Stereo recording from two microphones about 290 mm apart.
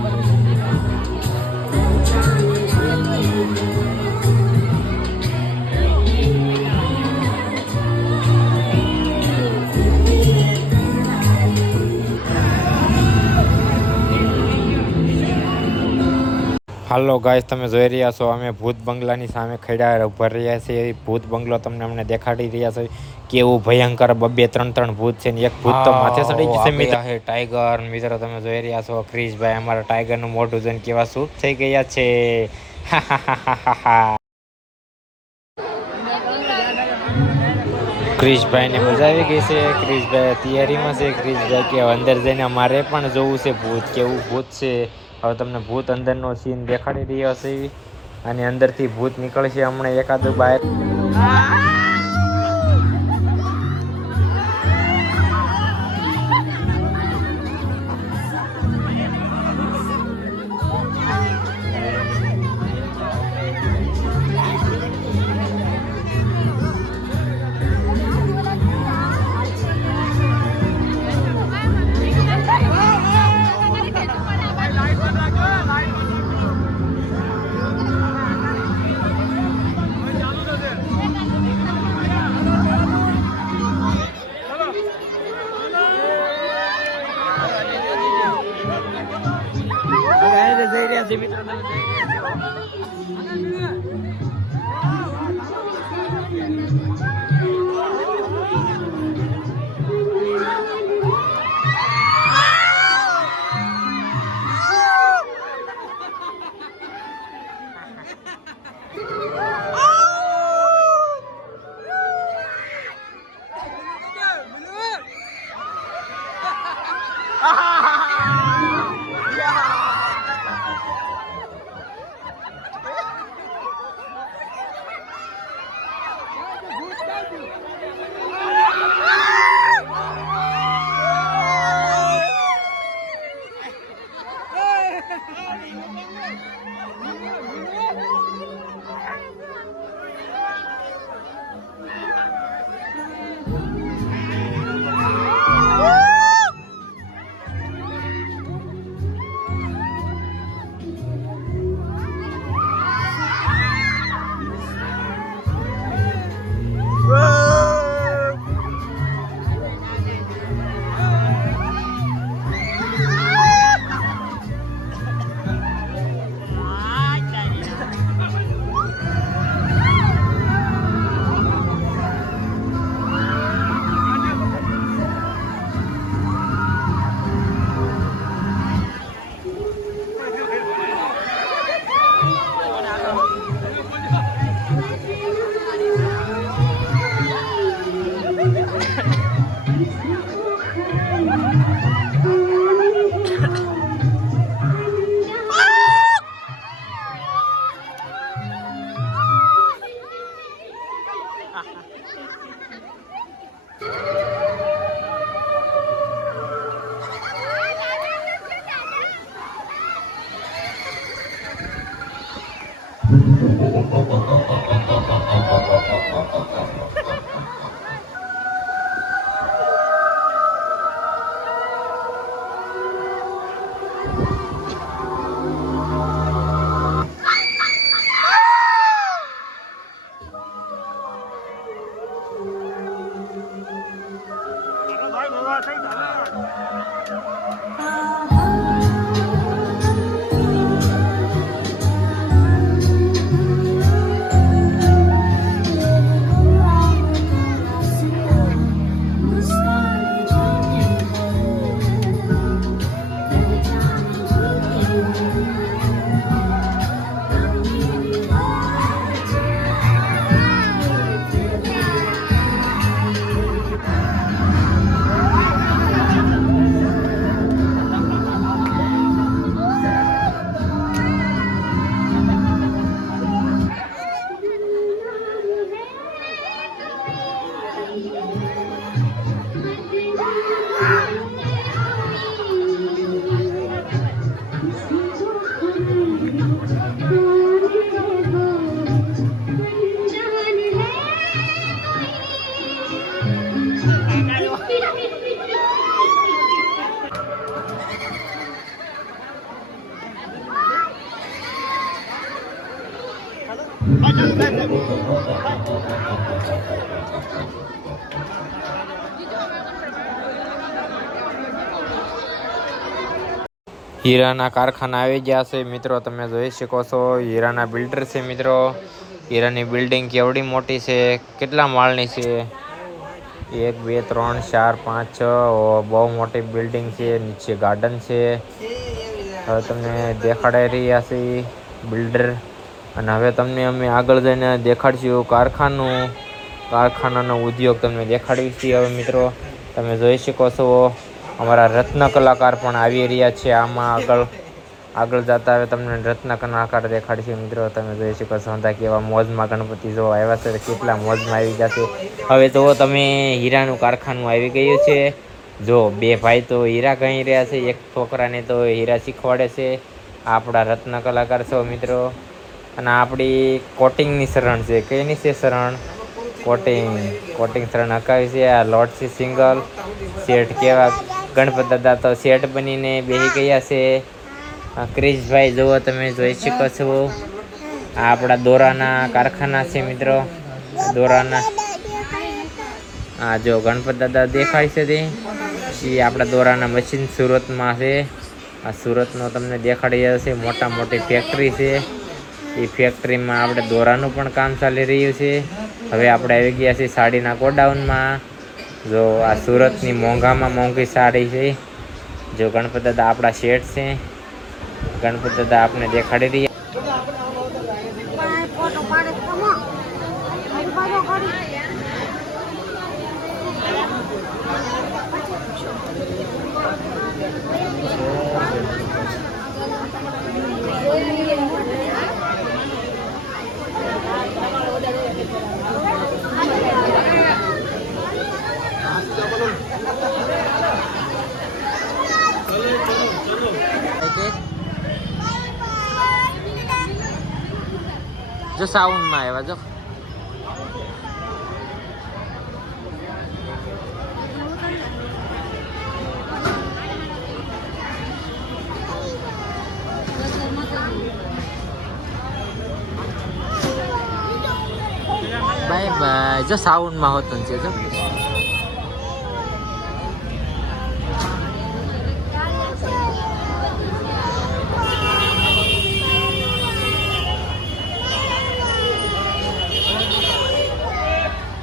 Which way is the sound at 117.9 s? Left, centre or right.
Centre.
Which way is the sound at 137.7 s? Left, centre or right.
Right.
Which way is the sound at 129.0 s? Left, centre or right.
Centre.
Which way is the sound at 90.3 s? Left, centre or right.
Centre.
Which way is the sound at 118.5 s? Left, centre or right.
Centre.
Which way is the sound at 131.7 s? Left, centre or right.
Right.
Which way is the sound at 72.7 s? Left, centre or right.
Right.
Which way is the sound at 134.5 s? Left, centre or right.
Right.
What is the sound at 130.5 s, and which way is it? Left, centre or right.
Music, centre.